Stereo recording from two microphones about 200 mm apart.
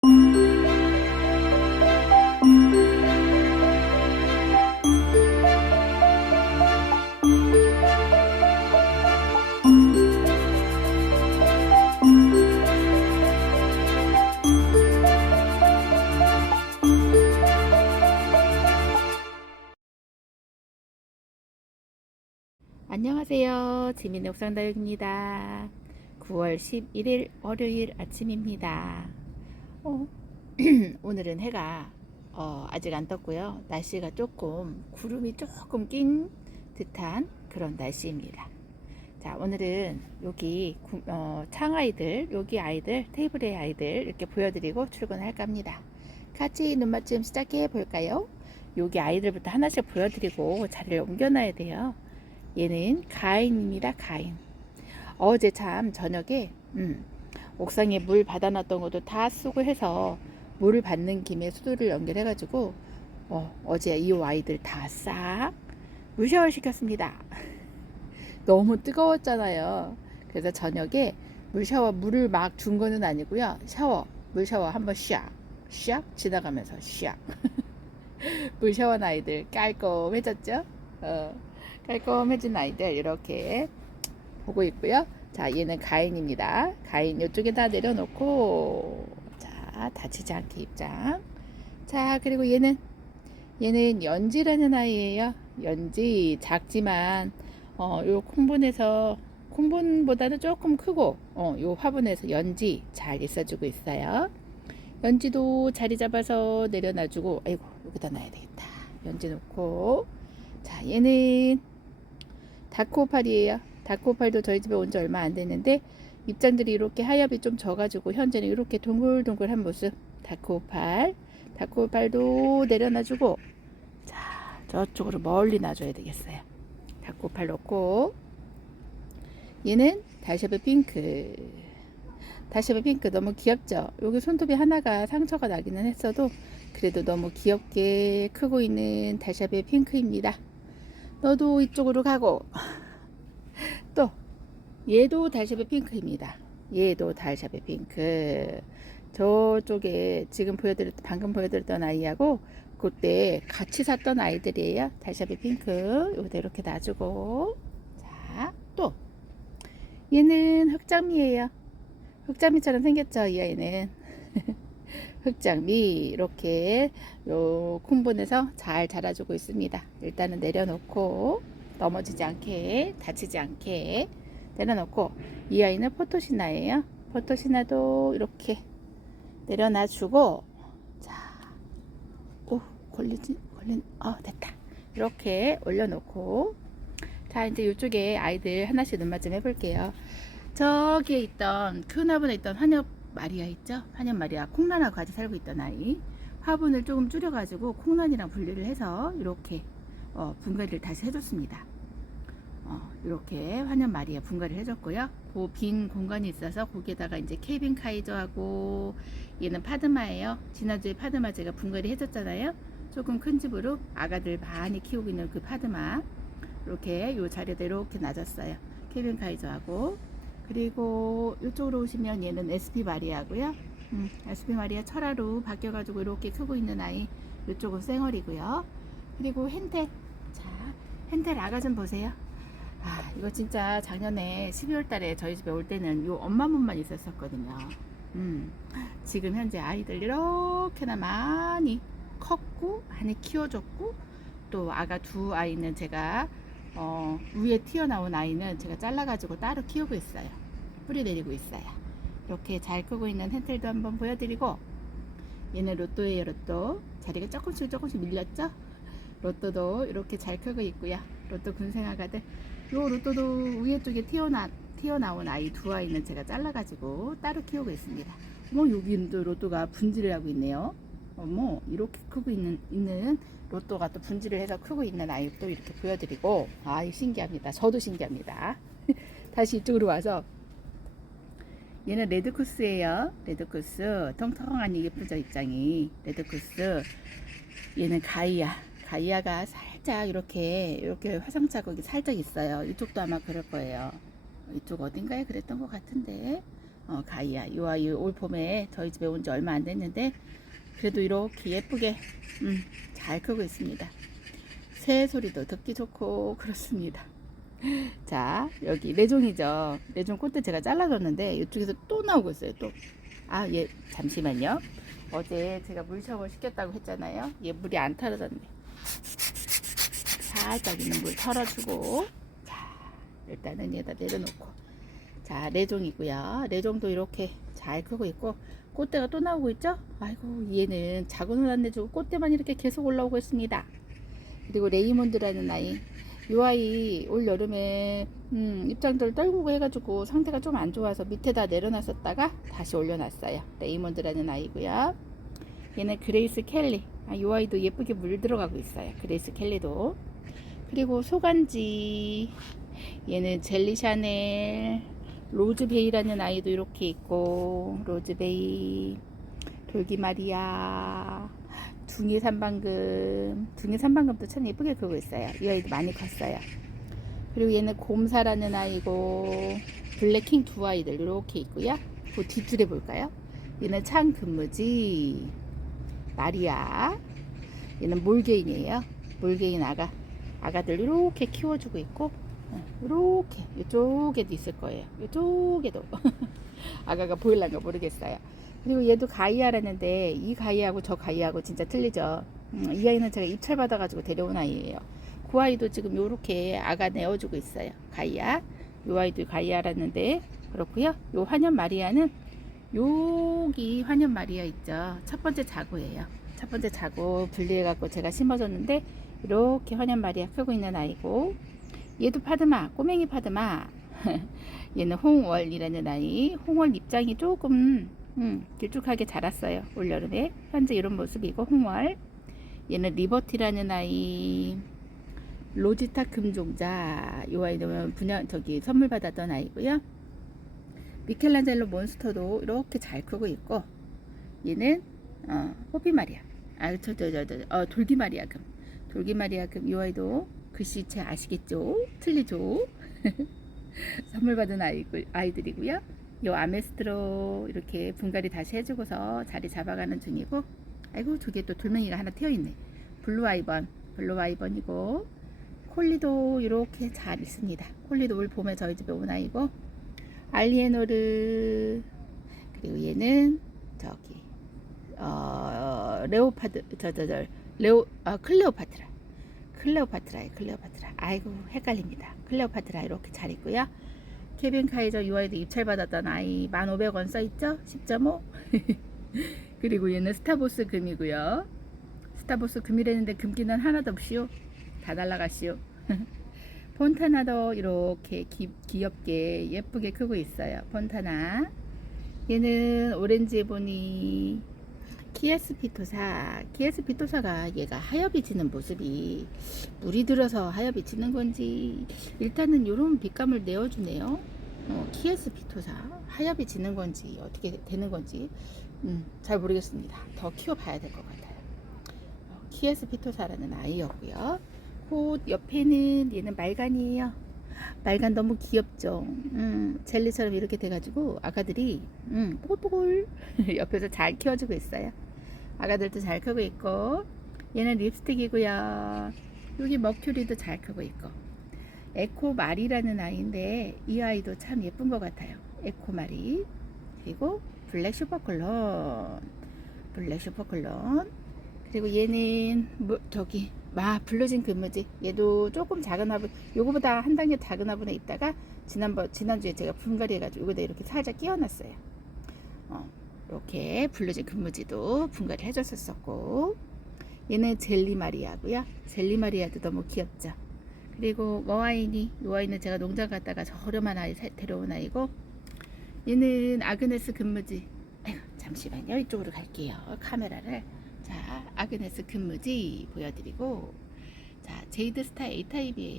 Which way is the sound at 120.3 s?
20° right (ahead or behind).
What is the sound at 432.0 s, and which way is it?
Speech, 10° right (ahead or behind).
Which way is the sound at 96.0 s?
20° right (ahead or behind).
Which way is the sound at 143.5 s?
15° right (ahead or behind).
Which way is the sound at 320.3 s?
10° right (ahead or behind).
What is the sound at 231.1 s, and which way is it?
Speech, 10° right (ahead or behind).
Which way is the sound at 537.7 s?
10° right (ahead or behind).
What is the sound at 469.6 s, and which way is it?
Speech, 10° right (ahead or behind).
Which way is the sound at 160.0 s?
15° right (ahead or behind).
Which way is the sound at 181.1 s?
15° right (ahead or behind).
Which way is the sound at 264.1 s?
15° right (ahead or behind).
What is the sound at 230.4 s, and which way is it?
Vehicle, 20° right (ahead or behind).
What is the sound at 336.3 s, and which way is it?
Speech, 20° right (ahead or behind).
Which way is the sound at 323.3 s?
15° right (ahead or behind).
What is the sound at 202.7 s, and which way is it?
Speech, 10° right (ahead or behind).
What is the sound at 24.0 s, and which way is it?
Speech, 10° right (ahead or behind).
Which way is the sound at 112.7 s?
20° right (ahead or behind).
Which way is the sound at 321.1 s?
15° right (ahead or behind).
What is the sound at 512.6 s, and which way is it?
A woman's voice, 15° right (ahead or behind).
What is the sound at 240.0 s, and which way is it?
Speech, 10° right (ahead or behind).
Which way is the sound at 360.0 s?
10° right (ahead or behind).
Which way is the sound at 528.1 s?
10° right (ahead or behind).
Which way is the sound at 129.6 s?
20° right (ahead or behind).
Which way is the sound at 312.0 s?
20° right (ahead or behind).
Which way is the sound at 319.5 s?
15° right (ahead or behind).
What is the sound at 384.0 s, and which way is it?
A woman's voice, 20° right (ahead or behind).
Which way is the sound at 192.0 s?
Centre (ahead or behind).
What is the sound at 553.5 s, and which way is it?
A woman's voice, 5° right (ahead or behind).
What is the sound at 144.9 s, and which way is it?
Speech, 30° right (ahead or behind).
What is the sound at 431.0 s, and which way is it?
Speech, 10° right (ahead or behind).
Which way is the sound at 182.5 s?
15° right (ahead or behind).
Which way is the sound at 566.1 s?
5° left (ahead or behind).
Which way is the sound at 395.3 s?
5° right (ahead or behind).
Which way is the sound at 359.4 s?
15° right (ahead or behind).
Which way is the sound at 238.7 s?
10° right (ahead or behind).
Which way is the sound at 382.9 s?
15° right (ahead or behind).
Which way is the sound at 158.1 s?
20° right (ahead or behind).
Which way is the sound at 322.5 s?
10° right (ahead or behind).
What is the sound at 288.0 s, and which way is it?
A woman's voice, 10° right (ahead or behind).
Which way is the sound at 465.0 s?
10° right (ahead or behind).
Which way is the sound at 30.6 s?
15° right (ahead or behind).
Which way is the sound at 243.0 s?
5° right (ahead or behind).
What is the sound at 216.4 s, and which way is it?
A woman's voice, 10° right (ahead or behind).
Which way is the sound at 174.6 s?
15° right (ahead or behind).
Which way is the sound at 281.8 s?
10° right (ahead or behind).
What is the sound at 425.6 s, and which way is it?
Speech, 10° right (ahead or behind).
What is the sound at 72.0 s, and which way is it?
A woman's voice, 20° right (ahead or behind).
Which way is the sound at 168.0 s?
20° right (ahead or behind).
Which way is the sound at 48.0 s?
15° right (ahead or behind).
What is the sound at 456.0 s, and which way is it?
Speech, 15° right (ahead or behind).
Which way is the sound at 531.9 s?
10° right (ahead or behind).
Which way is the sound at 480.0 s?
5° right (ahead or behind).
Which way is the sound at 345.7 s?
10° right (ahead or behind).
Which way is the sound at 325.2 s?
15° right (ahead or behind).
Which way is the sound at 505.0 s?
20° right (ahead or behind).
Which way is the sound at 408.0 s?
10° right (ahead or behind).